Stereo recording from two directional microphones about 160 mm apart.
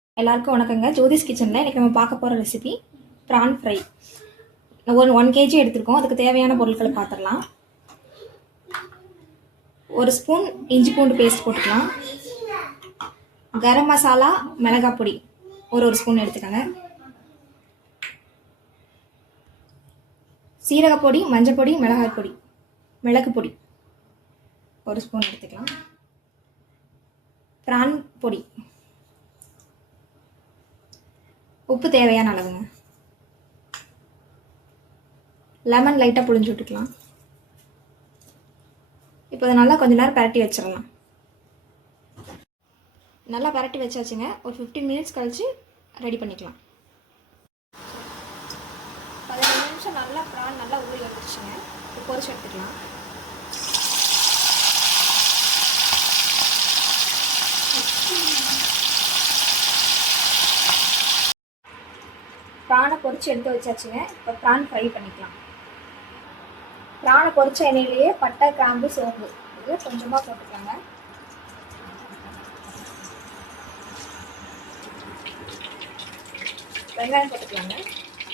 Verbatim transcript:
எல்லாருக்கும் வணக்கங்க. ஜோதிஸ் கிச்சனில் இன்றைக்கி நம்ம பார்க்க போகிற ரெசிபி ப்ரான் ஃப்ரை. ஒரு ஒன் கேஜி எடுத்துருக்கோம். அதுக்கு தேவையான பொருட்களை பார்த்துடலாம். ஒரு ஸ்பூன் இஞ்சி பூண்டு பேஸ்ட் போட்டுக்கலாம். கரம் மசாலா மிளகாய் பொடி ஒரு ஒரு ஸ்பூன் எடுத்துக்கோங்க. சீரகப்பொடி, மஞ்சள் பொடி, மிளகாய் பொடி, மிளகு பொடி ஒரு ஸ்பூன் எடுத்துக்கலாம். ப்ரான் பொடி, உப்பு தேவையான அளவுங்க. லெமன் லைட்டாக புழிஞ்சு விட்டுக்கலாம். இப்போ அதை நல்லா கொஞ்ச நேரம் பரட்டி வச்சிடலாம். நல்லா பரட்டி வச்சாச்சுங்க. ஒரு ஃபிஃப்டீன் மினிட்ஸ் கழித்து ரெடி பண்ணிக்கலாம். பதினஞ்சு நிமிஷம் நல்லா ப்ரான் நல்லா ஊறி வந்துருச்சுங்க. இப்போ பொரிச்சு எடுத்துக்கலாம். ப்ரானை பொரிச்சு எடுத்து வச்சாச்சுங்க. இப்போ ப்ரான் ஃப்ரை பண்ணிக்கலாம். ப்ரானை பொரிச்ச எண்ணெயிலேயே பட்டை, கிராம்பு, சோம்பு இது கொஞ்சமாக போட்டுக்கலாங்க. வெங்காயம் போட்டுக்கலாங்க.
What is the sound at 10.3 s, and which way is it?
Speech, 50° right (ahead or behind).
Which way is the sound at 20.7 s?
50° right (ahead or behind).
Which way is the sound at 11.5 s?
40° right (ahead or behind).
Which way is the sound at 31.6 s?
60° right (ahead or behind).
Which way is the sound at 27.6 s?
60° right (ahead or behind).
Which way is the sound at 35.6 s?
55° right (ahead or behind).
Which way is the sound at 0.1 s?
40° right (ahead or behind).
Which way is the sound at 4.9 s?
45° right (ahead or behind).